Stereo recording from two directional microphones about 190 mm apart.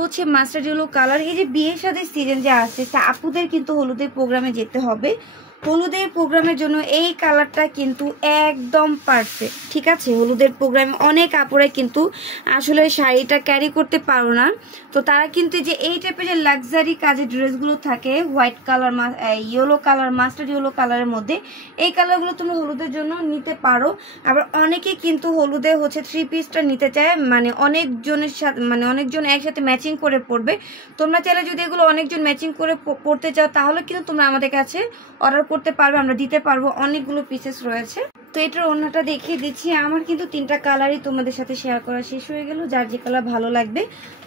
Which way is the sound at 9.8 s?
40° right (ahead or behind).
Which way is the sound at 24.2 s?
40° right (ahead or behind).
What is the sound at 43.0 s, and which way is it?
A woman's voice, 40° right (ahead or behind).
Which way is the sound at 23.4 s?
25° right (ahead or behind).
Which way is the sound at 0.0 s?
45° right (ahead or behind).